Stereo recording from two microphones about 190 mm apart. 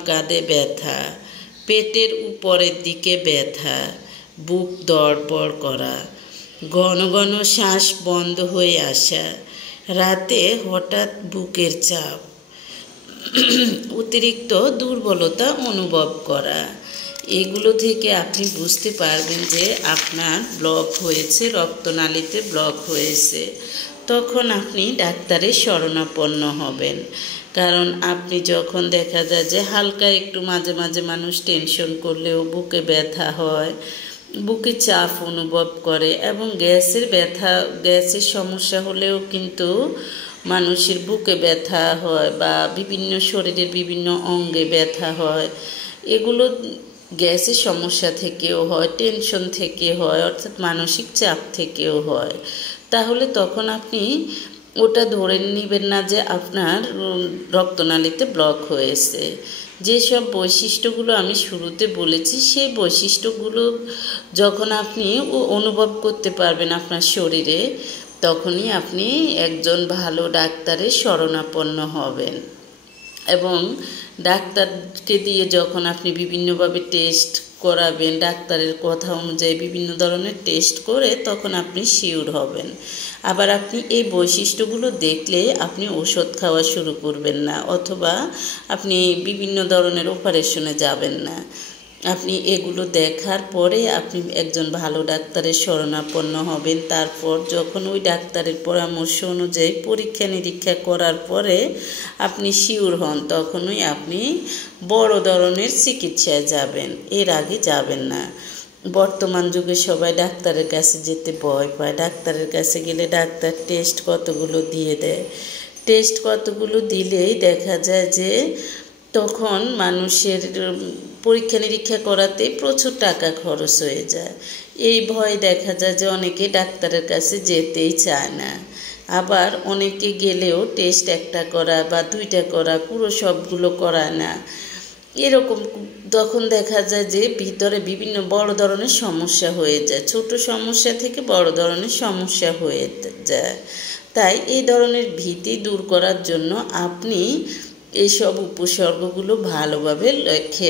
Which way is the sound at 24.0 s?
10° left (ahead or behind).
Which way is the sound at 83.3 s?
5° left (ahead or behind).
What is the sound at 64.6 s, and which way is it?
A man's voice, 10° left (ahead or behind).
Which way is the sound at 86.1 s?
10° left (ahead or behind).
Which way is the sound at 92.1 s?
10° left (ahead or behind).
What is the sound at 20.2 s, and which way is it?
Speech, 30° left (ahead or behind).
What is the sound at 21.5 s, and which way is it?
A man's voice, 25° left (ahead or behind).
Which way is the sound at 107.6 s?
10° left (ahead or behind).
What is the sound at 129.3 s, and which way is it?
A woman's voice, 15° left (ahead or behind).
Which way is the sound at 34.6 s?
10° left (ahead or behind).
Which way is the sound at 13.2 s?
30° left (ahead or behind).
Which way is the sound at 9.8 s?
30° left (ahead or behind).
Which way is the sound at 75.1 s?
15° left (ahead or behind).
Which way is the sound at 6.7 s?
25° left (ahead or behind).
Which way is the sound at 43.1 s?
10° left (ahead or behind).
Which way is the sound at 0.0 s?
30° left (ahead or behind).